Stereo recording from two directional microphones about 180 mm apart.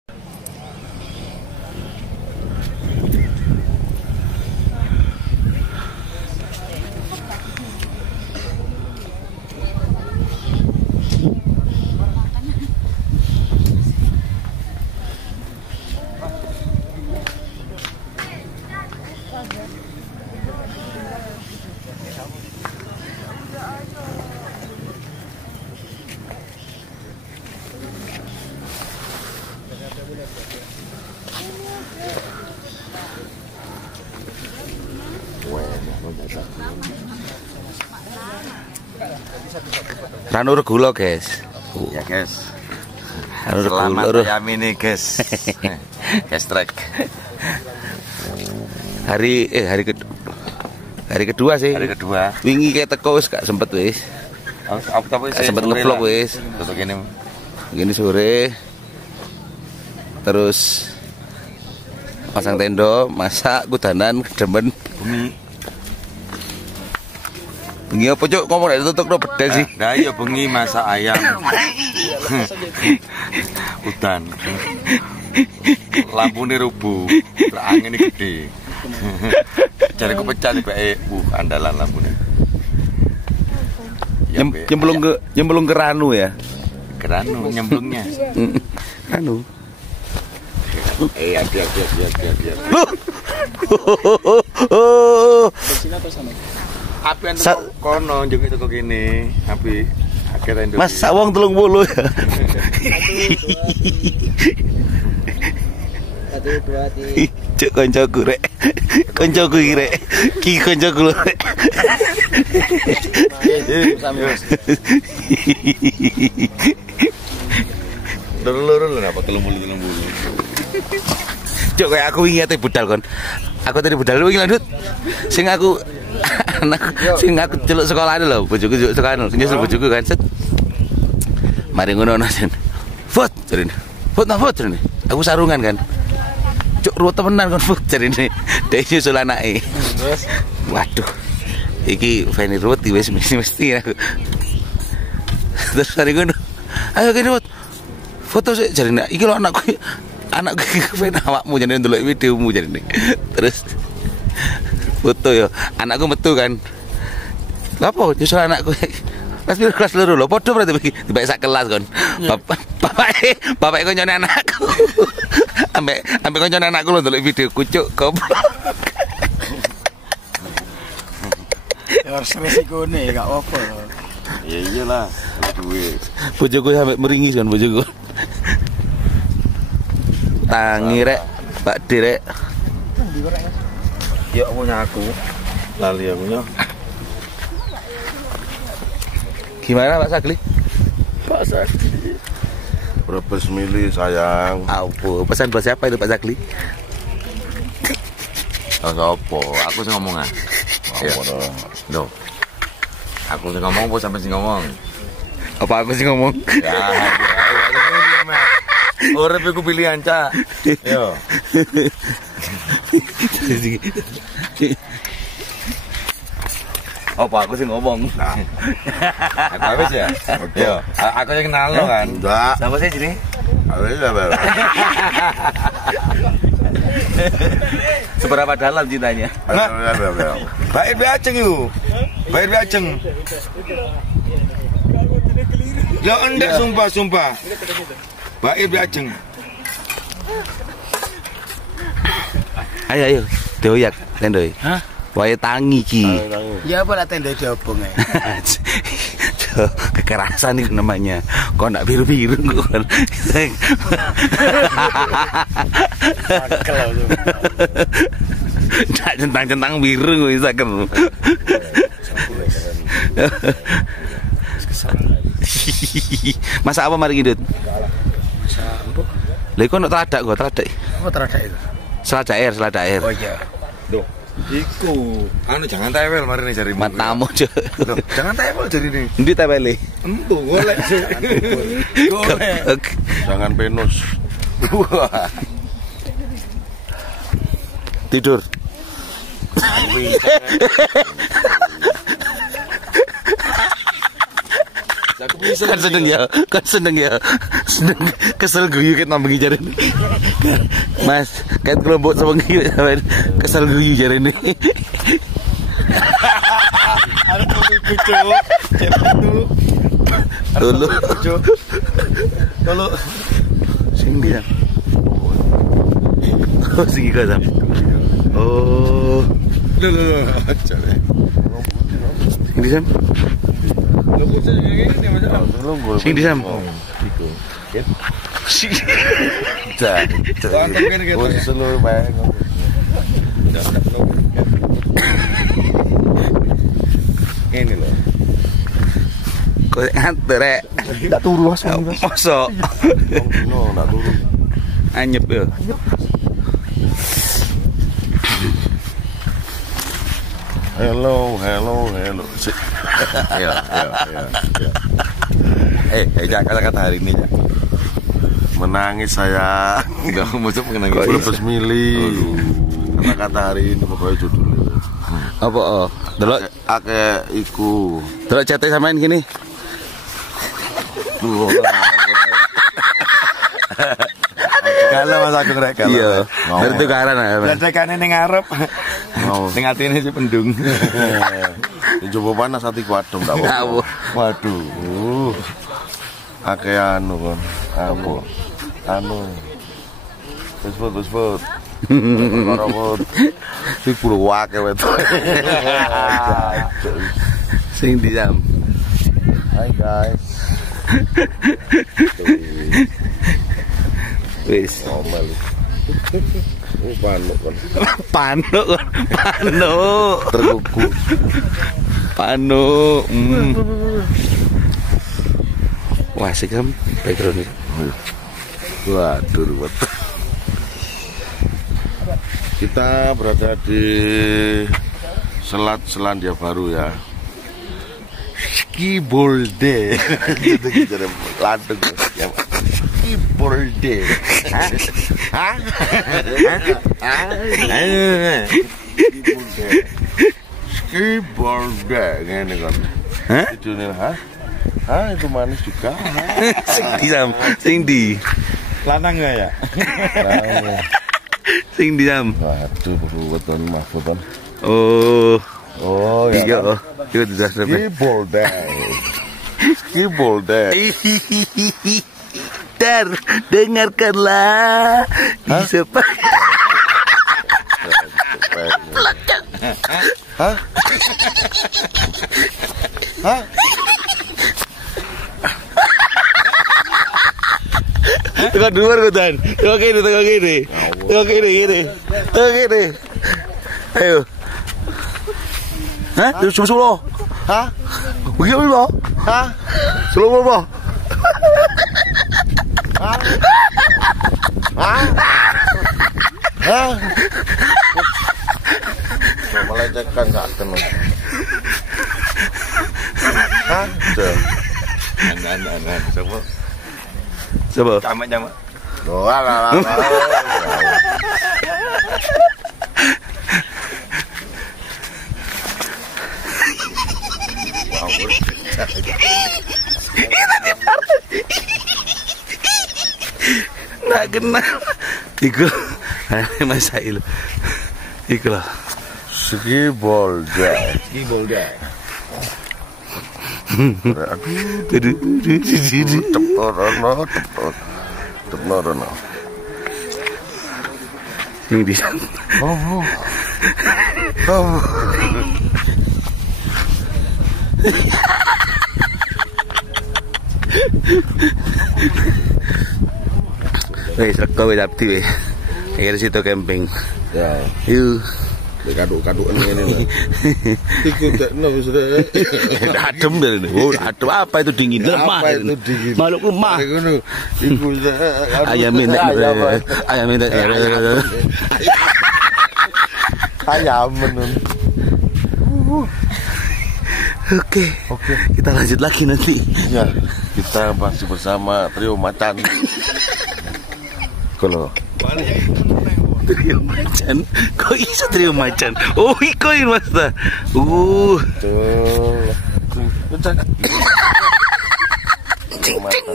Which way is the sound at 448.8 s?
50° right (ahead or behind).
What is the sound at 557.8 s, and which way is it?
Speech, 25° right (ahead or behind).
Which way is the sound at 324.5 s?
75° right (ahead or behind).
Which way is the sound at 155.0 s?
Centre (ahead or behind).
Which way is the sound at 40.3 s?
Centre (ahead or behind).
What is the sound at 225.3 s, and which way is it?
Speech, 15° left (ahead or behind).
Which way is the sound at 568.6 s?
30° right (ahead or behind).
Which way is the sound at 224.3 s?
10° right (ahead or behind).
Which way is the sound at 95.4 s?
Centre (ahead or behind).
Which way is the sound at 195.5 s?
15° left (ahead or behind).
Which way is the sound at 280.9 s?
65° right (ahead or behind).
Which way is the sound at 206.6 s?
20° left (ahead or behind).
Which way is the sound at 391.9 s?
20° right (ahead or behind).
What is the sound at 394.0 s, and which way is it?
Speech, 5° left (ahead or behind).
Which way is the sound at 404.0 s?
10° left (ahead or behind).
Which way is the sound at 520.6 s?
15° right (ahead or behind).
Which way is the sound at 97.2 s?
5° right (ahead or behind).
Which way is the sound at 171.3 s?
10° right (ahead or behind).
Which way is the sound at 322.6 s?
20° right (ahead or behind).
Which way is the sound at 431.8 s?
10° left (ahead or behind).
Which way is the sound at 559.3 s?
70° right (ahead or behind).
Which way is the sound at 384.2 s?
15° left (ahead or behind).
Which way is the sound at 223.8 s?
Centre (ahead or behind).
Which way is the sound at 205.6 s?
10° left (ahead or behind).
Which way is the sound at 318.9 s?
Centre (ahead or behind).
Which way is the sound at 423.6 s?
60° right (ahead or behind).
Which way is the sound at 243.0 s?
5° left (ahead or behind).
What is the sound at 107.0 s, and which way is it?
Speech, 5° right (ahead or behind).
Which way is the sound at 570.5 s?
85° right.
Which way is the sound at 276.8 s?
5° right (ahead or behind).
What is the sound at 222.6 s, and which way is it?
Speech, 10° right (ahead or behind).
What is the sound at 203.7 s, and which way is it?
Speech, 5° left (ahead or behind).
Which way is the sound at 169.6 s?
5° right (ahead or behind).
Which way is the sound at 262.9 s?
5° left (ahead or behind).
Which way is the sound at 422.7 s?
65° right (ahead or behind).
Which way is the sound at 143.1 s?
5° left (ahead or behind).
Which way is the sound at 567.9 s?
45° right (ahead or behind).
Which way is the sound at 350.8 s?
5° left (ahead or behind).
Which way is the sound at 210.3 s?
15° right (ahead or behind).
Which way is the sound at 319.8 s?
85° right.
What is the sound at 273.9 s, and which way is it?
Speech, 50° right (ahead or behind).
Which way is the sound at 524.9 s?
Centre (ahead or behind).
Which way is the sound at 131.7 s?
Centre (ahead or behind).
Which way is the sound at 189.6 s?
15° left (ahead or behind).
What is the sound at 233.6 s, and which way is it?
Speech, 65° right (ahead or behind).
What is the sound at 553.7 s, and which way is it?
Speech, 20° right (ahead or behind).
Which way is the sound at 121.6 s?
10° right (ahead or behind).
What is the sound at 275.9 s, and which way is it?
Speech, centre (ahead or behind).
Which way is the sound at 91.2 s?
60° right (ahead or behind).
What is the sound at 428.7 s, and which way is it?
Speech, 5° left (ahead or behind).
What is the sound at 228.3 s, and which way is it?
Speech, 10° right (ahead or behind).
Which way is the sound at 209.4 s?
25° left (ahead or behind).